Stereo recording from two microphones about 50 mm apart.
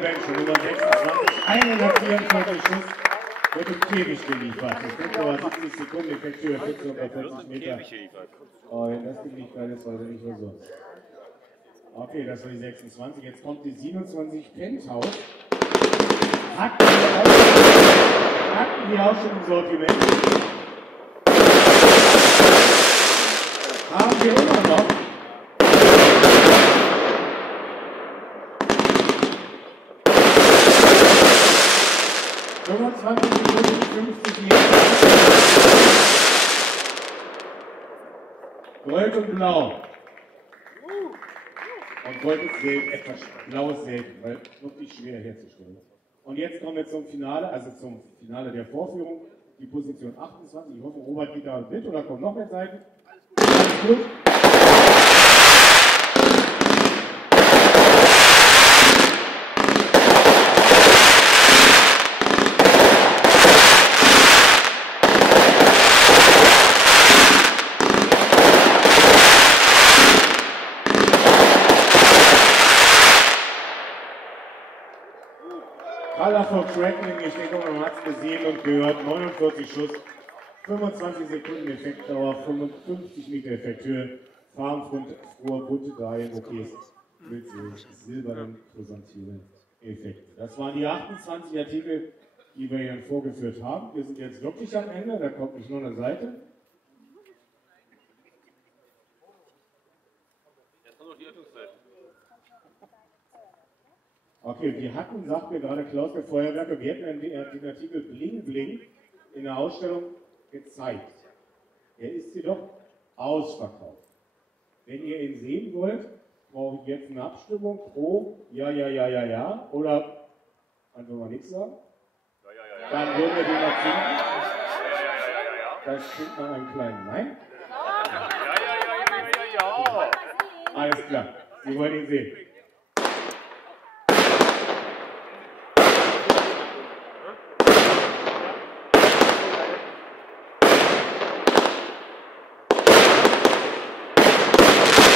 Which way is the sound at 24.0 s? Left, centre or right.
Centre.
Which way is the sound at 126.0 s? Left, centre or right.
Centre.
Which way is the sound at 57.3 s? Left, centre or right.
Centre.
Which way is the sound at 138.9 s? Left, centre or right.
Centre.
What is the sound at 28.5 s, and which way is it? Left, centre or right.
Machine gun, centre.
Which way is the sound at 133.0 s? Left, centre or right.
Centre.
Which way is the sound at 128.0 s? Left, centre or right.
Right.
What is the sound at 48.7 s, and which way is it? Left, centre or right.
Speech, left.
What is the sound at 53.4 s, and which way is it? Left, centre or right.
Firecracker, centre.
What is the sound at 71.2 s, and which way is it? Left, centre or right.
Firecracker, centre.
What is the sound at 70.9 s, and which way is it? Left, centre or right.
Fireworks, centre.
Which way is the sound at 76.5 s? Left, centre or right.
Left.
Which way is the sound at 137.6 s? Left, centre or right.
Centre.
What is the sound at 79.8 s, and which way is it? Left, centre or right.
Speech, centre.